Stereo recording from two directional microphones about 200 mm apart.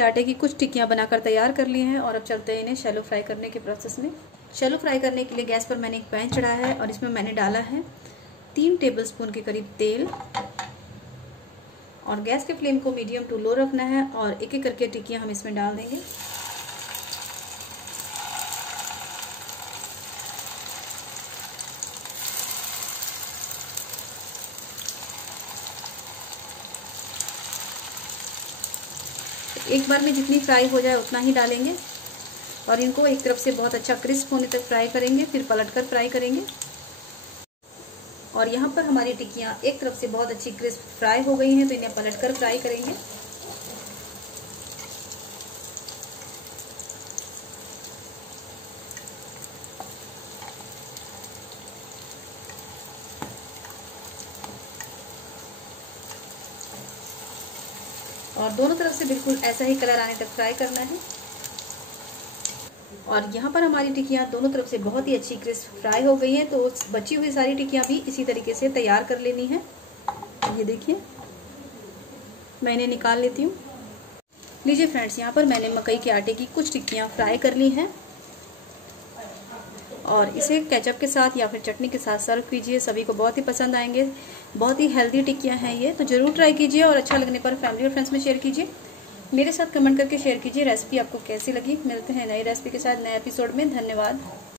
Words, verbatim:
आटे की कुछ टिक्कियाँ बनाकर तैयार कर लिए हैं और अब चलते हैं इन्हें शैलो फ्राई करने के प्रोसेस में। शैलो फ्राई करने के लिए गैस पर मैंने एक पैन चढ़ाया है और इसमें मैंने डाला है तीन टेबलस्पून के करीब तेल और गैस के फ्लेम को मीडियम टू लो रखना है और एक एक करके टिक्कियाँ हम इसमें डाल देंगे। एक बार में जितनी फ्राई हो जाए उतना ही डालेंगे और इनको एक तरफ से बहुत अच्छा क्रिस्प होने तक फ्राई करेंगे, फिर पलटकर फ्राई करेंगे। और यहाँ पर हमारी टिक्कियाँ एक तरफ से बहुत अच्छी क्रिस्प फ्राई हो गई हैं तो इन्हें पलटकर फ्राई करेंगे। और दोनों तरफ से बिल्कुल ऐसा ही कलर आने तक फ्राई करना है। और यहाँ पर हमारी टिक्कियाँ दोनों तरफ से बहुत ही अच्छी क्रिस्प फ्राई हो गई हैं तो बची हुई सारी टिक्कियाँ भी इसी तरीके से तैयार कर लेनी है। ये देखिए मैं इन्हें निकाल लेती हूँ। लीजिए फ्रेंड्स, यहाँ पर मैंने मकई के आटे की कुछ टिक्कियाँ फ्राई कर ली हैं और इसे केचप के साथ या फिर चटनी के साथ सर्व कीजिए। सभी को बहुत ही पसंद आएंगे। बहुत ही हेल्दी टिक्कियाँ हैं ये, तो जरूर ट्राई कीजिए और अच्छा लगने पर फैमिली और फ्रेंड्स में शेयर कीजिए। मेरे साथ कमेंट करके शेयर कीजिए रेसिपी आपको कैसी लगी। मिलते हैं नई रेसिपी के साथ नए एपिसोड में। धन्यवाद।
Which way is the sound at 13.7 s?
50° left (ahead or behind).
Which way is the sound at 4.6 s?
50° left (ahead or behind).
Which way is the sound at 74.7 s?
50° left (ahead or behind).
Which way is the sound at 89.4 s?
40° left (ahead or behind).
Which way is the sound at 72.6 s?
55° left (ahead or behind).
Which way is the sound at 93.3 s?
45° left (ahead or behind).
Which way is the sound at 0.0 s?
50° left (ahead or behind).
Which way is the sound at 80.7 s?
45° left (ahead or behind).